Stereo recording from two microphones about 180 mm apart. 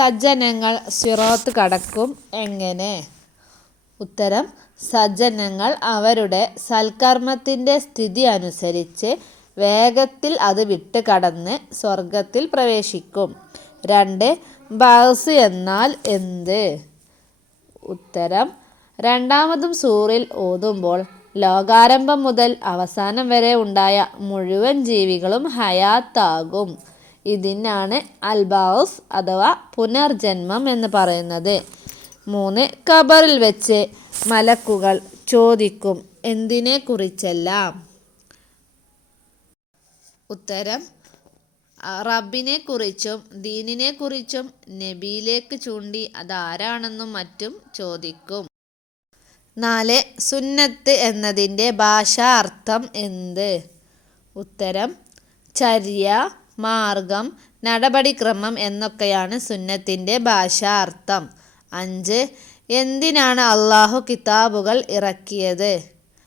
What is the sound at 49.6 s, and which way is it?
A woman's voice, 5° left (ahead or behind).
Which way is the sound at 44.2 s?
10° left (ahead or behind).